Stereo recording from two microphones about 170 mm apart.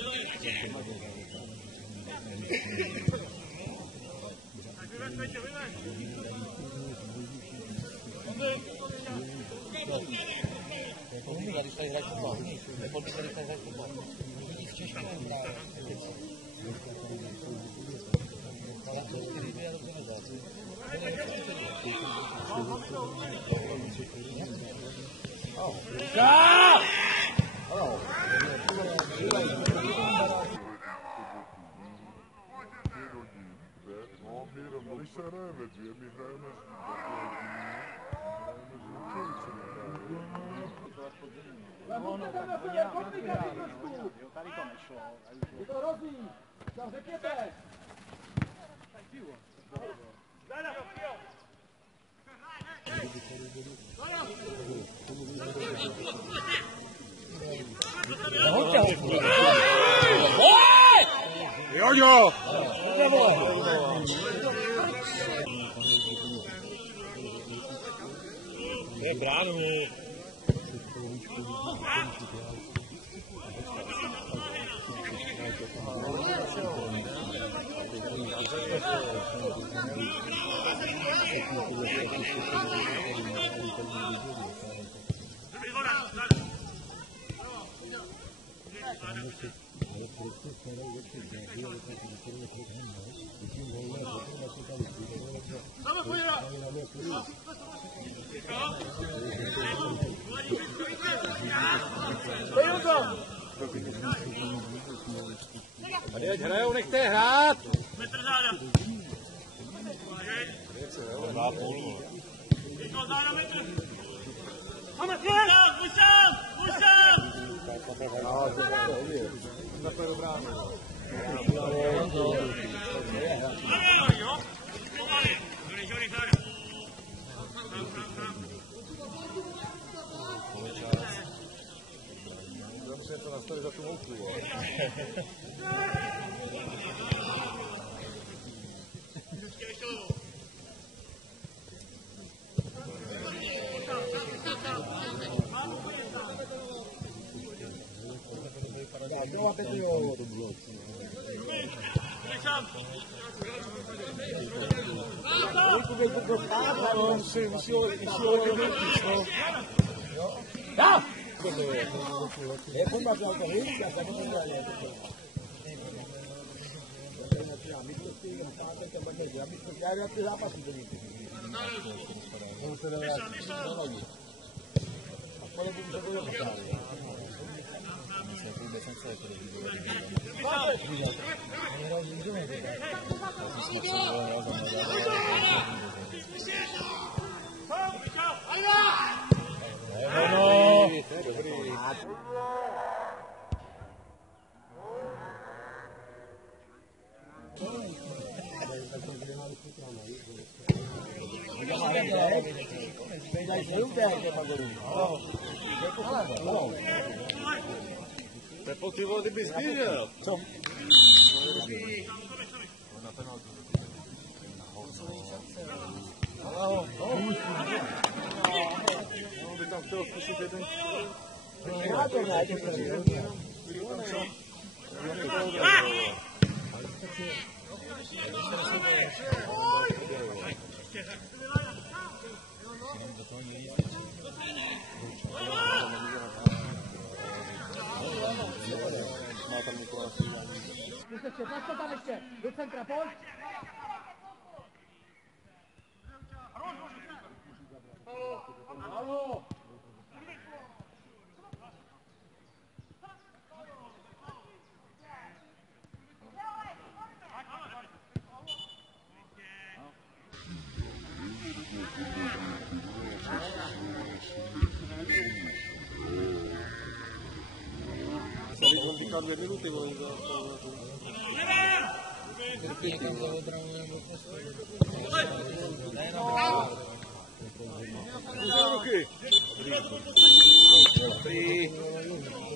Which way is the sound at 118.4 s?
20° left (ahead or behind).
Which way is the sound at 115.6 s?
55° left (ahead or behind).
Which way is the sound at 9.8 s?
45° right (ahead or behind).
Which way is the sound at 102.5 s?
15° left (ahead or behind).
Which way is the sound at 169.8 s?
50° left (ahead or behind).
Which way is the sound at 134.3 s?
50° right (ahead or behind).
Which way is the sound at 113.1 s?
25° left (ahead or behind).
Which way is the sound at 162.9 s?
50° left (ahead or behind).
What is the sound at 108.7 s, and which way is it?
Basketball bounce, 15° right (ahead or behind).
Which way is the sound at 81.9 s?
65° right (ahead or behind).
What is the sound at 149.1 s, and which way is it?
Speech, 55° left (ahead or behind).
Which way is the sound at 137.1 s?
45° right (ahead or behind).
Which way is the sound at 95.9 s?
20° left (ahead or behind).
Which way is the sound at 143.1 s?
30° right (ahead or behind).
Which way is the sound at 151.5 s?
55° right (ahead or behind).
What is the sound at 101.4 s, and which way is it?
Music, 20° left (ahead or behind).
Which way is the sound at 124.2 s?
Centre (ahead or behind).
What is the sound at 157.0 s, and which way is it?
Speech, 55° right (ahead or behind).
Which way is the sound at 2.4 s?
55° right (ahead or behind).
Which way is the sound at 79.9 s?
50° right (ahead or behind).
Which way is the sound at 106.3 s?
25° right (ahead or behind).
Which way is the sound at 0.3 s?
60° right (ahead or behind).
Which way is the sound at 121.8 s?
Centre (ahead or behind).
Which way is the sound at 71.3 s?
30° left (ahead or behind).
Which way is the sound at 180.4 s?
35° right (ahead or behind).